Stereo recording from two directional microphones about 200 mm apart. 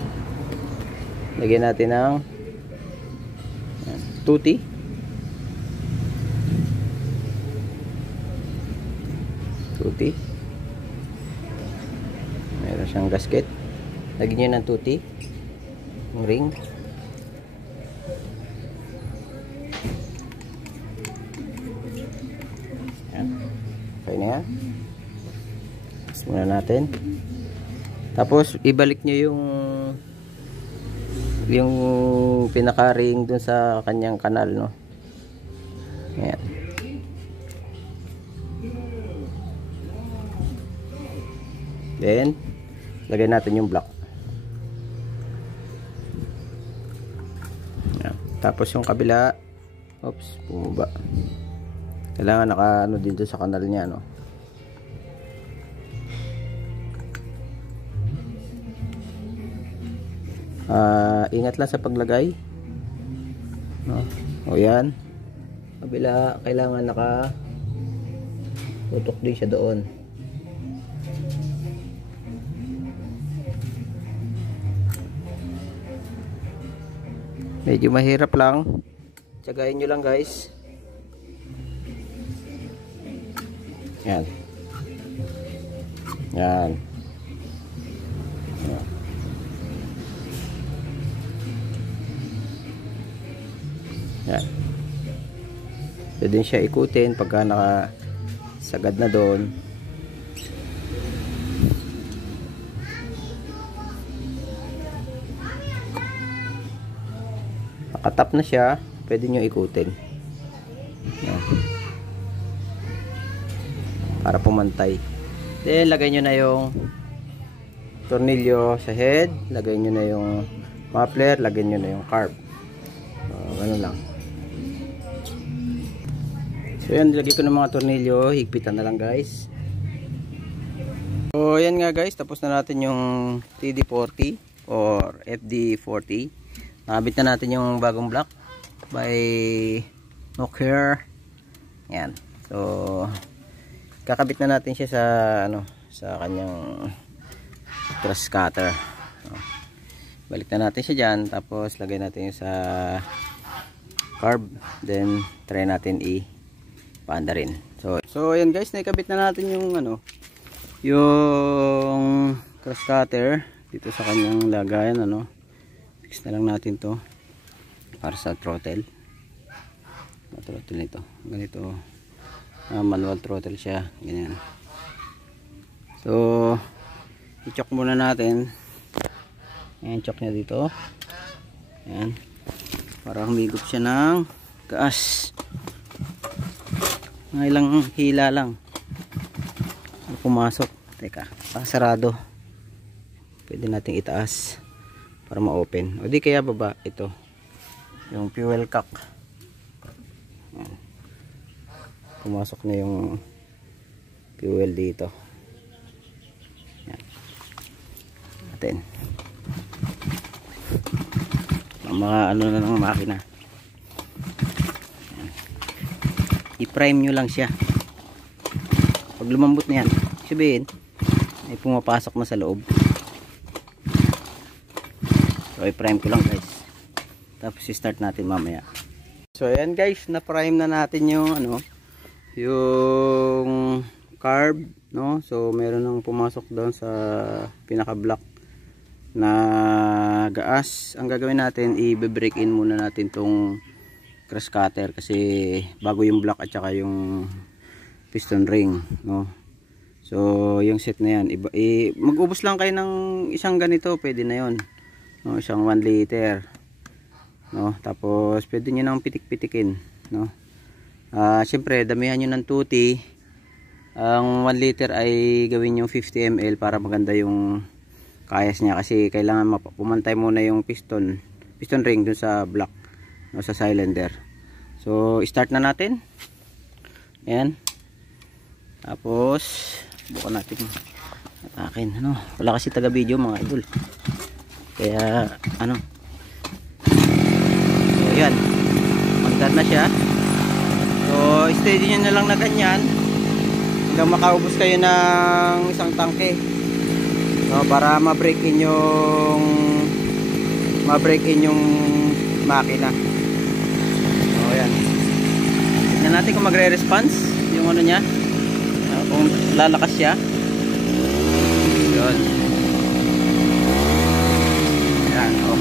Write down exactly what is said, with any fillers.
Lagyan natin ng tutti. Tutti. Meron siyang gasket. Lagyan nyo ng tutti. Yung ring. Okay na yan. Tapos muna natin. Tapos ibalik nyo yung yung pinaka-ring dun sa kanyang kanal, no? Ayan. Then lagay natin yung block. Ayan. Tapos yung kabila, oops, bumaba. Kailangan naka ano dito sa kanal niya, no? Uh, ingat lang sa paglagay, no? O yan, kabila kailangan naka tutok din siya doon. Medyo mahirap lang, tsagain nyo lang guys. Yan yan, yan. Yan. Pwede din siya ikutin pagka nakasagad na doon. Nakatap na siya, pwede nyo ikutin. Yan. Para pumantay. Then lagay nyo na yung tornilyo sa head, lagay nyo na yung muffler, lagay nyo na yung carb. So, ganun lang. So yan, lagay ko ng mga tornilyo, higpitan na lang guys. So yan nga guys, tapos na natin yung T D forty or F D forty. Nakabit na natin yung bagong block by Nokia. Yan. So kakabit na natin siya sa ano, sa kanyang cross cutter. So, balik na natin siya dyan, tapos lagay natin yung sa carb, then try natin i paanda rin. So, so ayan guys, naikabit na natin yung ano, yung cross cutter dito sa kanyang lagayan, ano. Fix na lang natin to para sa throttle. Throttle nito ganito, uh, manual throttle siya, ganyan. So i-chock muna natin. Ayan, chock niya dito. Ayan, para humigop siya ng gas. Mga ilang hila lang pumasok. Teka, pasarado. Pwede nating itaas para ma-open, o di kaya baba. Ito yung fuel cock. Ayan. Pumasok na yung fuel dito. Ayan. Natin ang mga ano na ng makina. I-prime nyo lang siya. Pag lumambot na yan, sabihin ay pumapasok na sa loob. So i-prime ko lang guys, tapos i-start natin mamaya. So ayan guys, na-prime na natin yung ano, yung carb, no? So meron nang pumasok doon sa pinaka-block na gas. Ang gagawin natin, i-break in muna natin tong cross cutter kasi bago yung block at saka yung piston ring, no? So yung set na yan, iba, i, mag-ubos lang kayo ng isang ganito, pwede na yon, no? Isang one liter, no? Tapos pwede nyo nang pitik-pitikin, no? Uh, syempre damihan nyo ng tuti. Ang one liter ay gawin yung fifty milliliters para maganda yung kayas niya, kasi kailangan pumantay muna yung piston piston ring dun sa block, no, sa cylinder. So start na natin. Ayan, tapos bukan natin at akin, ano, wala kasi taga video mga idol, kaya ano, so yan, magdar na siya. So steady nyo na lang na ganyan hanggang makaubos kayo ng isang tangke, no, para ma-break in yung ma-break in yung makina. So yan, tignan natin kung magre-response yung ano niya, uh, kung lalakas siya. Yun. Yan, okay.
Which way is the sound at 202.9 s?
15° right (ahead or behind).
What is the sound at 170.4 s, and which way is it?
Speech, 25° left (ahead or behind).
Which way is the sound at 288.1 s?
Centre (ahead or behind).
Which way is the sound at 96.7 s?
40° left (ahead or behind).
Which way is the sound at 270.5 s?
10° left (ahead or behind).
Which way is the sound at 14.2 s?
50° left (ahead or behind).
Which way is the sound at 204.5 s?
15° right (ahead or behind).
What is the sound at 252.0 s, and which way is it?
Speech, 15° left (ahead or behind).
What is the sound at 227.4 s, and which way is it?
Speech, 10° right (ahead or behind).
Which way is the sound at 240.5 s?
25° left (ahead or behind).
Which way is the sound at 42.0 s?
30° left (ahead or behind).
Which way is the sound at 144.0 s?
15° left (ahead or behind).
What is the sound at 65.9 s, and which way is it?
Speech, 55° left (ahead or behind).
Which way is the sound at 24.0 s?
15° left (ahead or behind).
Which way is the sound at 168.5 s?
5° left (ahead or behind).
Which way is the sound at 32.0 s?
30° right (ahead or behind).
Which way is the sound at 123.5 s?
5° left (ahead or behind).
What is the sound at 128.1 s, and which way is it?
Speech, 55° left (ahead or behind).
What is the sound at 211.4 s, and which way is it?
Speech, centre (ahead or behind).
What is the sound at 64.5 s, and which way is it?
Speech, 35° left (ahead or behind).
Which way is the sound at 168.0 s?
20° left (ahead or behind).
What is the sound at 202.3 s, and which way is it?
Speech, 15° right (ahead or behind).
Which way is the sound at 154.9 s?
10° left (ahead or behind).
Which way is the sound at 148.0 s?
20° left (ahead or behind).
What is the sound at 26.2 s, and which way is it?
Speech, 10° right (ahead or behind).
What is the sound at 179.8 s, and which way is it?
Speech, 5° right (ahead or behind).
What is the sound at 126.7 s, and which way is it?
Speech, 20° left (ahead or behind).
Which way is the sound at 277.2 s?
Centre (ahead or behind).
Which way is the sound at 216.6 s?
5° right (ahead or behind).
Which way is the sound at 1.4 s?
Centre (ahead or behind).